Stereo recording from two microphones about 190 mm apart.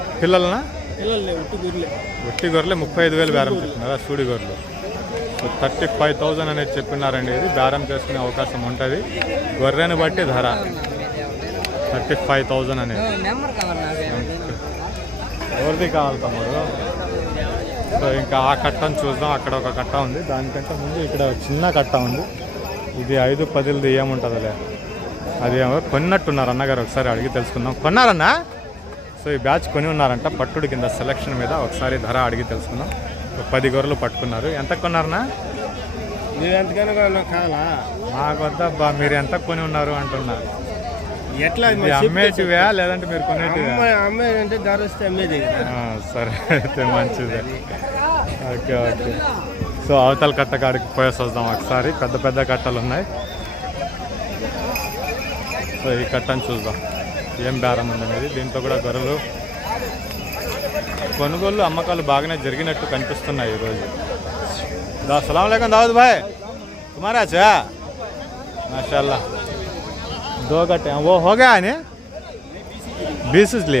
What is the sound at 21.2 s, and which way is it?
Speech, 25° right (ahead or behind).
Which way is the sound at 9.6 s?
Centre (ahead or behind).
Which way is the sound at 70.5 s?
5° right (ahead or behind).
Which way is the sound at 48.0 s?
45° right (ahead or behind).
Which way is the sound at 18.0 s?
5° left (ahead or behind).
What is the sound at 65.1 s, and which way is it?
Speech, centre (ahead or behind).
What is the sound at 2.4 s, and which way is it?
A man's voice, centre (ahead or behind).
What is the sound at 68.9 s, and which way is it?
Speech, centre (ahead or behind).